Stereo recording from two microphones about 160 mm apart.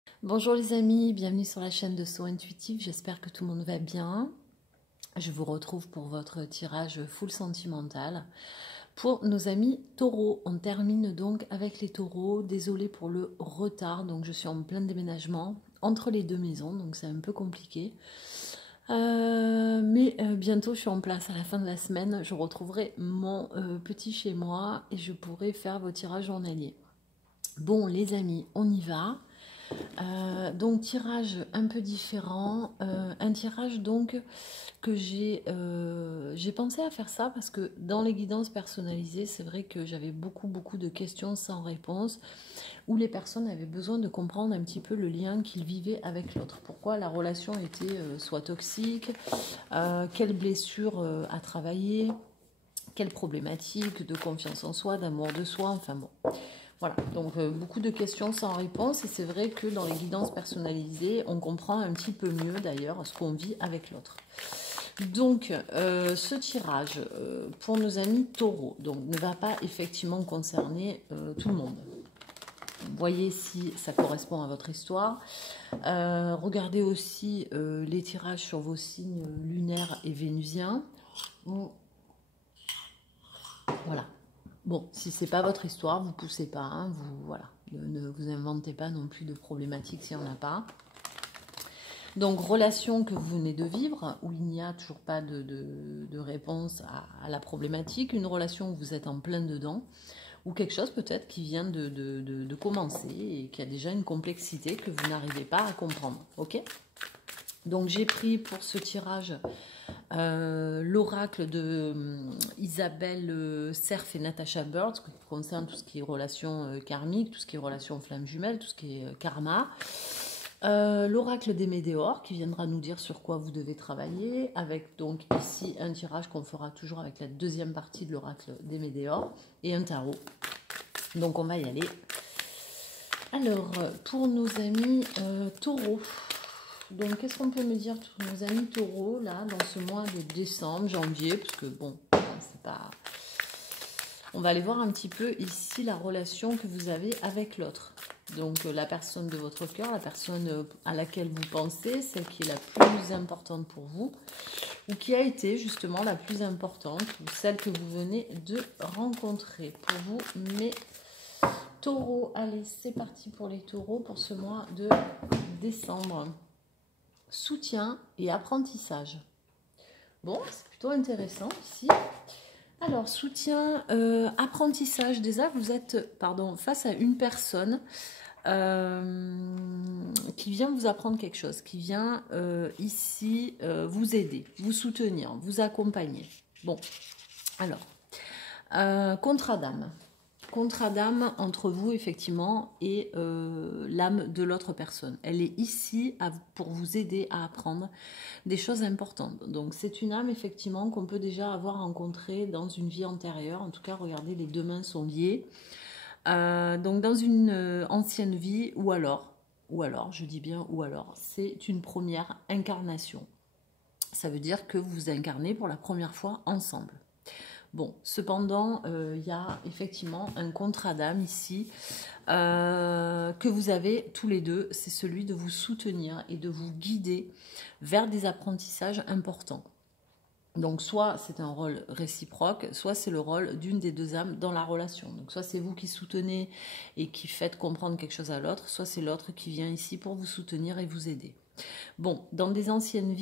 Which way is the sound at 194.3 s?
70° left (ahead or behind).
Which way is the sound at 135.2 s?
35° left (ahead or behind).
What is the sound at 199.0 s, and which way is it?
Speech, 60° left (ahead or behind).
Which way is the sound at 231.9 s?
55° left (ahead or behind).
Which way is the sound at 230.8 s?
30° left (ahead or behind).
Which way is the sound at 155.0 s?
40° left (ahead or behind).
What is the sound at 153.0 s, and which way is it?
Speech, 35° left (ahead or behind).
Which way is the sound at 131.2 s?
40° left (ahead or behind).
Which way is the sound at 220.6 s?
55° left (ahead or behind).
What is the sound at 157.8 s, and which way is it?
Speech, 35° left (ahead or behind).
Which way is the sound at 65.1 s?
35° left (ahead or behind).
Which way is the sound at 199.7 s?
35° left (ahead or behind).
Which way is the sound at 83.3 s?
20° left (ahead or behind).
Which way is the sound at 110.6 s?
75° left (ahead or behind).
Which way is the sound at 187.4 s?
55° left (ahead or behind).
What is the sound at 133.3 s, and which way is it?
Speech, 40° left (ahead or behind).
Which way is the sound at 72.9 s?
35° left (ahead or behind).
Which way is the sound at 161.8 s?
30° left (ahead or behind).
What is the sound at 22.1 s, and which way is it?
Speech, 25° left (ahead or behind).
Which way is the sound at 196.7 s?
45° left (ahead or behind).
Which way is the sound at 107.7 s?
40° left (ahead or behind).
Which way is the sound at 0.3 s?
30° left (ahead or behind).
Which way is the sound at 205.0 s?
60° left (ahead or behind).